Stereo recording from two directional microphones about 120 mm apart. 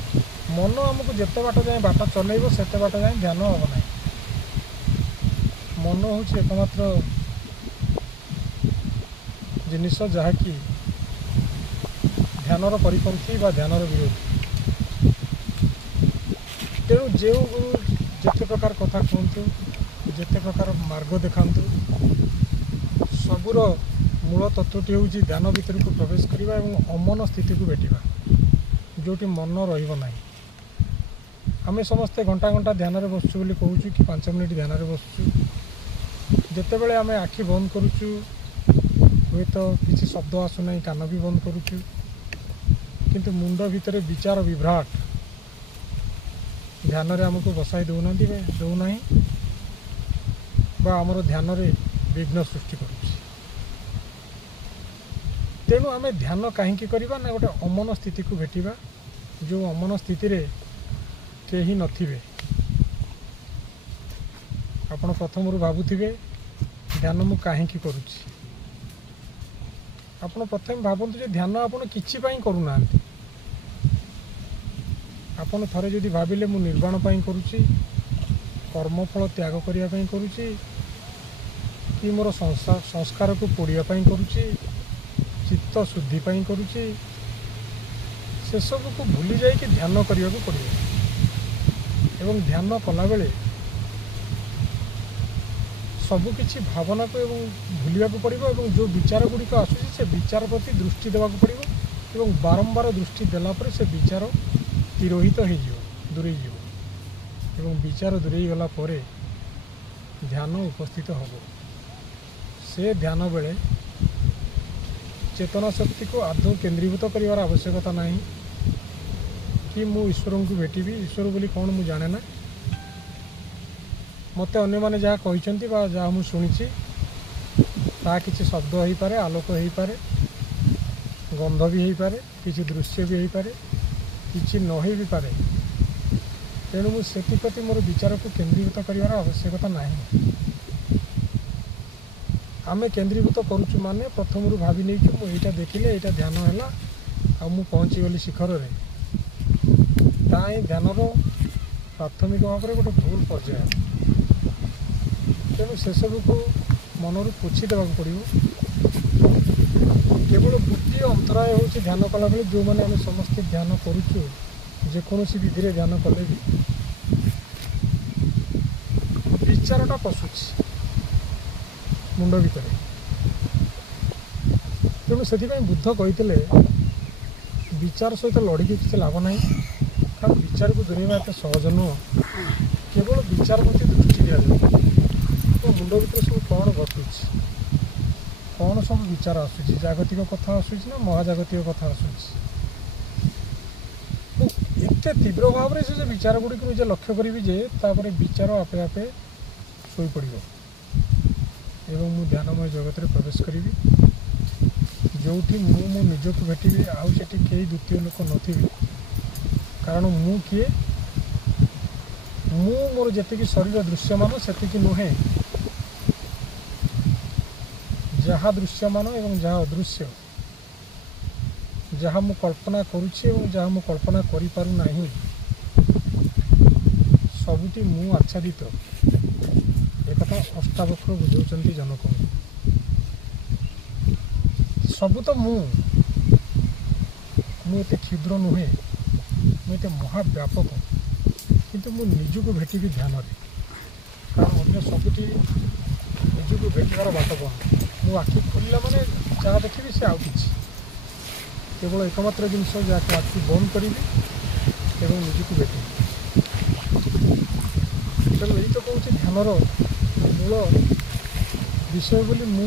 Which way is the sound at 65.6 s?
25° left (ahead or behind).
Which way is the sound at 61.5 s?
25° left (ahead or behind).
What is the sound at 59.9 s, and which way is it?
Speech, 25° left (ahead or behind).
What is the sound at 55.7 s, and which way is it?
Speech, 30° left (ahead or behind).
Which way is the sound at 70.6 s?
25° left (ahead or behind).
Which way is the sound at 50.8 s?
25° left (ahead or behind).